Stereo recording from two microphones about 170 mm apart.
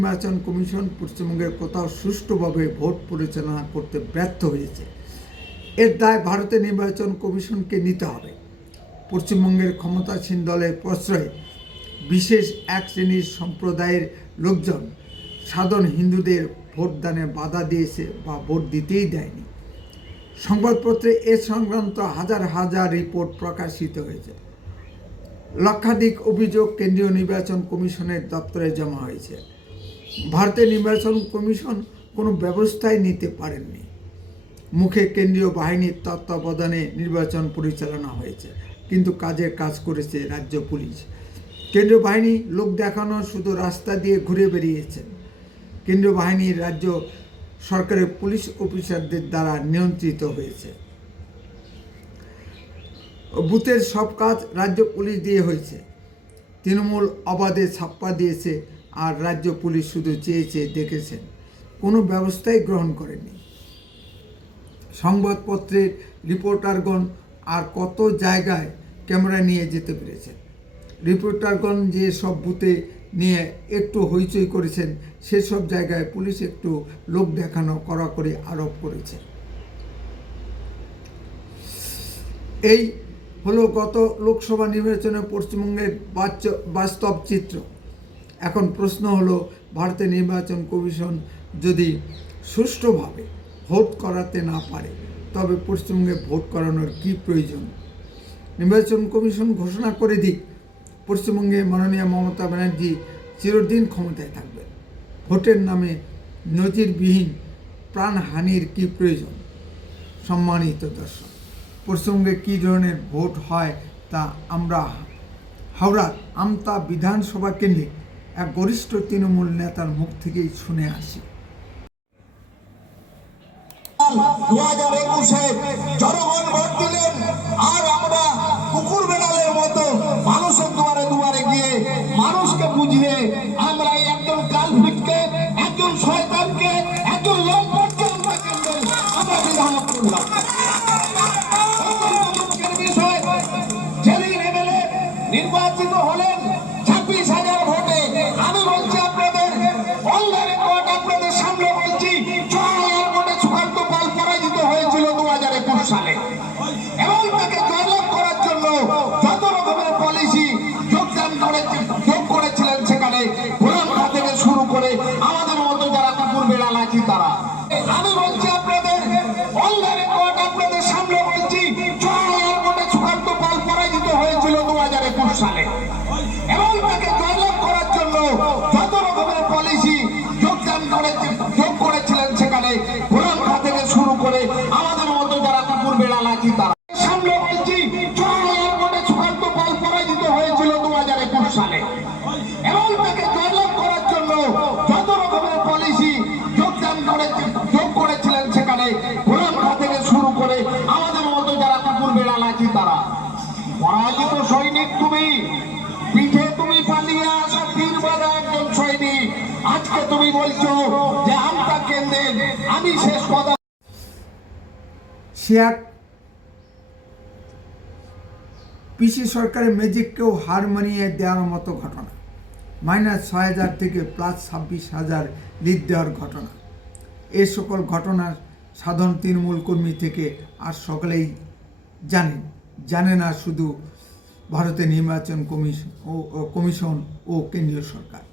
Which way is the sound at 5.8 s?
15° right (ahead or behind).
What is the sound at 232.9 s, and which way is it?
Speech, 10° right (ahead or behind).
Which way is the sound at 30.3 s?
15° right (ahead or behind).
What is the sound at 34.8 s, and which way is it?
A man's voice, 15° right (ahead or behind).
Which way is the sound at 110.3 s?
15° right (ahead or behind).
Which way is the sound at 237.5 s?
10° right (ahead or behind).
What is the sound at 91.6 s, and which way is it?
Speech, 15° right (ahead or behind).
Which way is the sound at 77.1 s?
15° right (ahead or behind).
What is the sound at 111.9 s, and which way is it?
A man's voice, 15° right (ahead or behind).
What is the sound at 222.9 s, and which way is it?
Speech, 15° right (ahead or behind).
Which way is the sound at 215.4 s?
15° right (ahead or behind).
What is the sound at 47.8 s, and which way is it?
Speech, 15° right (ahead or behind).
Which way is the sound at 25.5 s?
15° right (ahead or behind).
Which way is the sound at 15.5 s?
15° right (ahead or behind).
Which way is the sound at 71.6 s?
15° right (ahead or behind).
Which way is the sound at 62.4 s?
15° right (ahead or behind).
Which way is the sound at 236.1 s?
30° right (ahead or behind).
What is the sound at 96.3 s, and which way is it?
A man's voice, 10° right (ahead or behind).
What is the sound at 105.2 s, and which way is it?
A man's voice, 10° right (ahead or behind).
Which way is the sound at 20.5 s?
15° right (ahead or behind).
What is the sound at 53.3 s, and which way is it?
Speech, 15° right (ahead or behind).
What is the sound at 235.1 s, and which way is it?
Speech, 10° right (ahead or behind).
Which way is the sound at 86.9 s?
10° right (ahead or behind).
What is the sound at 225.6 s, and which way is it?
Speech, 10° right (ahead or behind).